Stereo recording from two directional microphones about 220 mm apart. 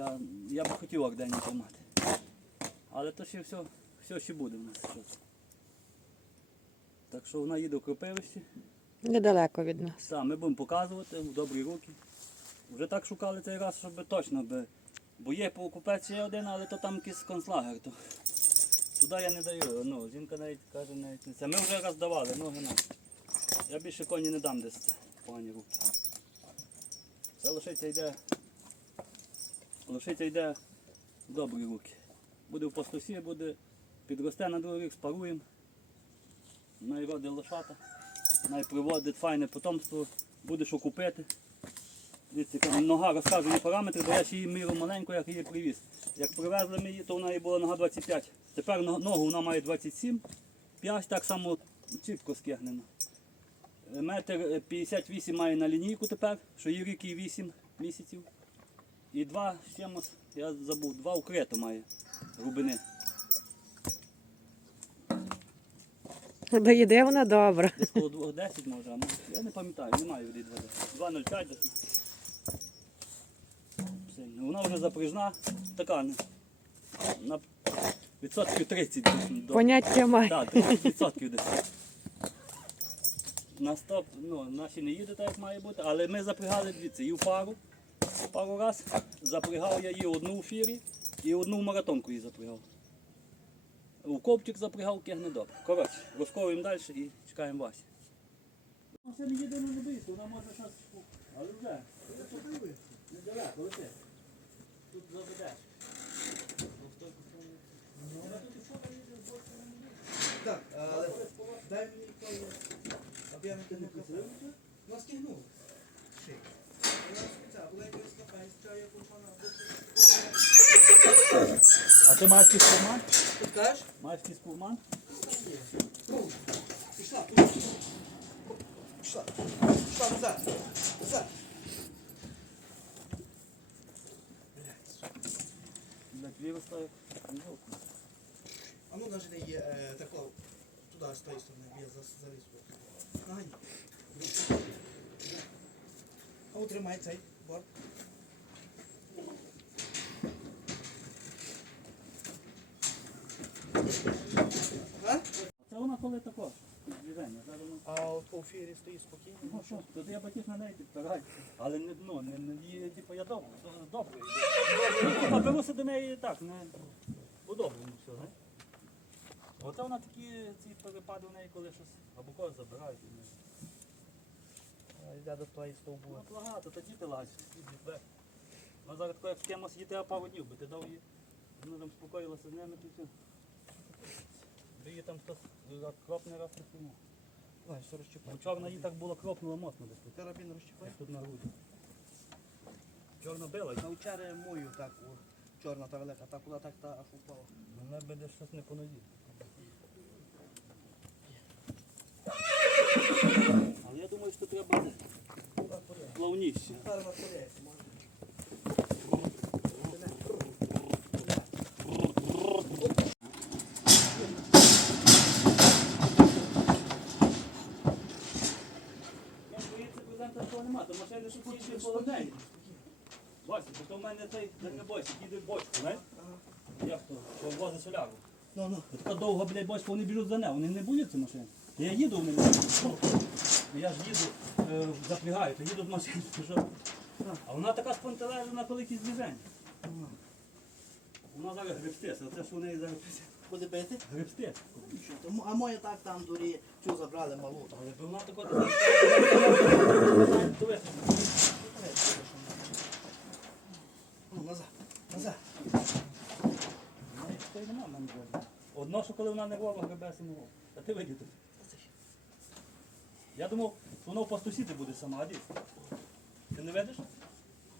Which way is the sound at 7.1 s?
10° left (ahead or behind).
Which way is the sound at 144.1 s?
50° left (ahead or behind).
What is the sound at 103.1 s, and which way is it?
Snake, 45° left (ahead or behind).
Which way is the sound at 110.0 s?
50° left (ahead or behind).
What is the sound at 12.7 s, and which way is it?
Speech, 10° left (ahead or behind).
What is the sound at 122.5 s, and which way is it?
Speech, 50° left (ahead or behind).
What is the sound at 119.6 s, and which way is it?
Speech, 50° left (ahead or behind).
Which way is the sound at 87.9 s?
10° right (ahead or behind).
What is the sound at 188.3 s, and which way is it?
Speech, 5° right (ahead or behind).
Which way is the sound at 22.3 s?
5° right (ahead or behind).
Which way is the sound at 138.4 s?
50° left (ahead or behind).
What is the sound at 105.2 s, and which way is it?
Mechanisms, 50° left (ahead or behind).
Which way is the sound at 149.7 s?
45° left (ahead or behind).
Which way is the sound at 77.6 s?
10° right (ahead or behind).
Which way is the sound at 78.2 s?
5° left (ahead or behind).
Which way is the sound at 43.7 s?
5° left (ahead or behind).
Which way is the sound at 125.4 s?
50° left (ahead or behind).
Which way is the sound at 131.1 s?
15° left (ahead or behind).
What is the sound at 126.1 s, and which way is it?
Dog, 50° left (ahead or behind).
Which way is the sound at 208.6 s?
10° right (ahead or behind).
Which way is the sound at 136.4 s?
5° right (ahead or behind).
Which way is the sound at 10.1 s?
10° left (ahead or behind).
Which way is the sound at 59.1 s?
Centre (ahead or behind).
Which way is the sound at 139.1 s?
50° left (ahead or behind).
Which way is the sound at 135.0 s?
15° right (ahead or behind).